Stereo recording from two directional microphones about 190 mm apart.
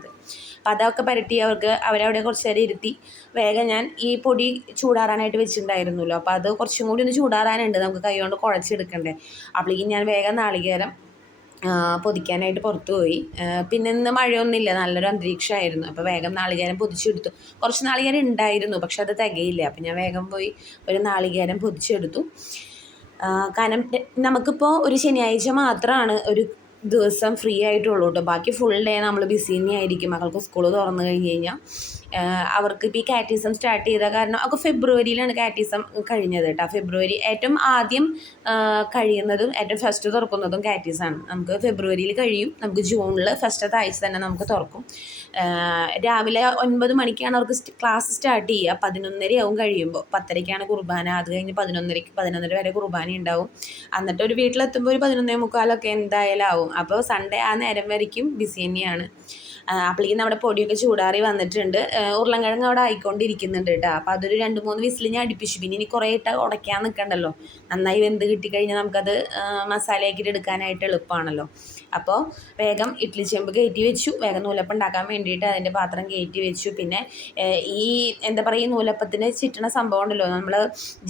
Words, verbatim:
അപ്പോൾ അതൊക്കെ പരട്ടി അവർക്ക് അവരവിടെ കുറച്ച് നേരം ഇരുത്തി വേഗം ഞാൻ ഈ പൊടി ചൂടാറാനായിട്ട് വെച്ചിട്ടുണ്ടായിരുന്നല്ലോ. അപ്പോൾ അത് കുറച്ചും കൂടി ഒന്ന് ചൂടാറാനുണ്ട്, നമുക്ക് കൈ കൊണ്ട് കുഴച്ചെടുക്കണ്ടേ. അപ്പോഴേക്കും ഞാൻ വേഗം നാളികേരം പൊതിക്കാനായിട്ട് പുറത്ത് പോയി. പിന്നെ ഇന്ന് മഴയൊന്നുമില്ല, നല്ലൊരു അന്തരീക്ഷമായിരുന്നു. അപ്പോൾ വേഗം നാളികേരം പൊതിച്ചെടുത്തു. കുറച്ച് നാളികേരം ഉണ്ടായിരുന്നു, പക്ഷെ അത് തികയില്ല. അപ്പോൾ ഞാൻ വേഗം പോയി ഒരു നാളികേരം പൊതിച്ചെടുത്തു. കാരണം നമുക്കിപ്പോൾ ഒരു ശനിയാഴ്ച മാത്രമാണ് ഒരു ദിവസം ഫ്രീ ആയിട്ടുള്ളൂ കേട്ടോ. ബാക്കി ഫുൾ ഡേ നമ്മൾ ബിസി തന്നെയായിരിക്കും. മക്കൾക്ക് സ്കൂൾ തുറന്നു കഴിഞ്ഞ് കഴിഞ്ഞാൽ അവർക്ക് ഇപ്പോൾ ഈ കാറ്റീസം സ്റ്റാർട്ട് ചെയ്ത കാരണം ഒക്കെ ഫെബ്രുവരിയിലാണ് കാറ്റീസം കഴിഞ്ഞത് കേട്ടോ. ഫെബ്രുവരി ഏറ്റവും ആദ്യം കഴിയുന്നതും ഏറ്റവും ഫസ്റ്റ് തുറക്കുന്നതും കാറ്റീസാണ്. നമുക്ക് ഫെബ്രുവരിയിൽ കഴിയും, നമുക്ക് ജൂണിൽ ഫസ്റ്റത്തെ ആഴ്ച തന്നെ നമുക്ക് തുറക്കും. രാവിലെ ഒൻപത് മണിക്കാണ് അവർക്ക് ക്ലാസ് സ്റ്റാർട്ട് ചെയ്യുക. പതിനൊന്നരയാവും കഴിയുമ്പോൾ. പത്തരയ്ക്കാണ് കുർബാന, അത് കഴിഞ്ഞ് പതിനൊന്നരയ്ക്ക് പതിനൊന്നര വരെ കുർബാന ഉണ്ടാവും. എന്നിട്ട് ഒരു വീട്ടിലെത്തുമ്പോൾ ഒരു പതിനൊന്നേ മുക്കാലൊക്കെ എന്തായാലും ആവും. അപ്പോൾ സൺഡേ ആ നേരം വരയ്ക്കും ബിസി തന്നെയാണ്. അപ്പോഴേക്കും നമ്മുടെ പൊടിയൊക്കെ ചൂടാറി വന്നിട്ടുണ്ട്. ഉരുളൻകിഴങ്ങ് അവിടെ ആയിക്കൊണ്ടിരിക്കുന്നുണ്ട് കേട്ടോ. അപ്പോൾ അതൊരു രണ്ട് മൂന്ന് വിസിൽ ഞാൻ അടുപ്പിച്ചു. പിന്നെ ഇനി കുറേ ഇട്ട് ഉടയ്ക്കാൻ നിൽക്കണ്ടല്ലോ, നന്നായി വെന്ത് കിട്ടിക്കഴിഞ്ഞാൽ നമുക്കത് മസാലയാക്കിയിട്ട് എടുക്കാനായിട്ട് എളുപ്പമാണല്ലോ. അപ്പോൾ വേഗം ഇഡ്ഡലി ചെമ്പ് കയറ്റി വെച്ചു. വേഗം നൂലപ്പം ഉണ്ടാക്കാൻ വേണ്ടിയിട്ട് അതിൻ്റെ പാത്രം കയറ്റി വെച്ചു. പിന്നെ ഈ എന്താ പറയുക, നൂലപ്പത്തിന് ചുറ്റണ സംഭവം ഉണ്ടല്ലോ, നമ്മൾ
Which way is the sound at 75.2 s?
30° right (ahead or behind).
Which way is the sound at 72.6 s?
15° left (ahead or behind).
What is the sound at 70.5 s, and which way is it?
Speech, 5° left (ahead or behind).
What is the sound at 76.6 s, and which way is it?
A woman's voice, 10° left (ahead or behind).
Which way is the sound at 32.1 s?
5° left (ahead or behind).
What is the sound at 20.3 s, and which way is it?
A woman's voice, centre (ahead or behind).